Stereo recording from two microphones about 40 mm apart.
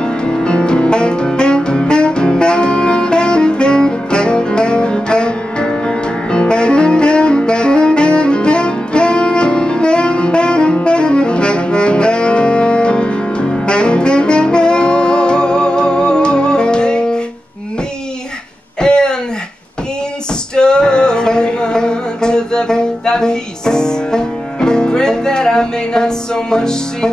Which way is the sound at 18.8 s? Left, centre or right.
Centre.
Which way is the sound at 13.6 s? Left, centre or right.
Left.